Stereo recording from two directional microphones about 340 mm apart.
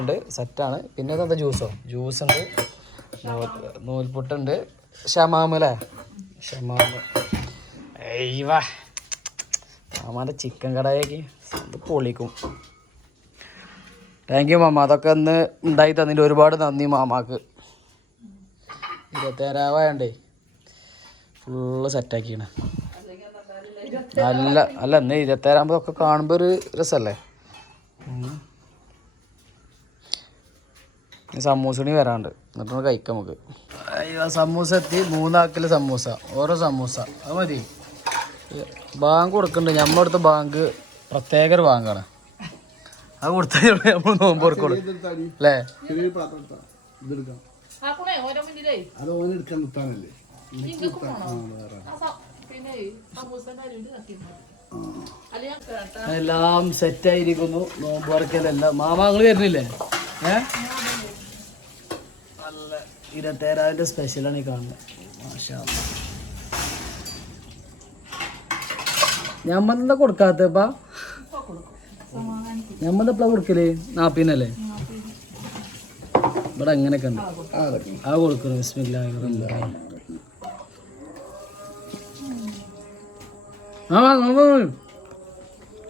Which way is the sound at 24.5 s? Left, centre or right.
Centre.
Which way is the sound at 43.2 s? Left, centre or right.
Centre.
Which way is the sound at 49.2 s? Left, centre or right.
Left.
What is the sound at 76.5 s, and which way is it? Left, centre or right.
Speech, centre.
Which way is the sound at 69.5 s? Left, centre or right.
Centre.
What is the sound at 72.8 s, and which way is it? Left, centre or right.
Speech, centre.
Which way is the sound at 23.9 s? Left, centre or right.
Centre.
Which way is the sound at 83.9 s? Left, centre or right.
Centre.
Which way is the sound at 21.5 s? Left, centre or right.
Centre.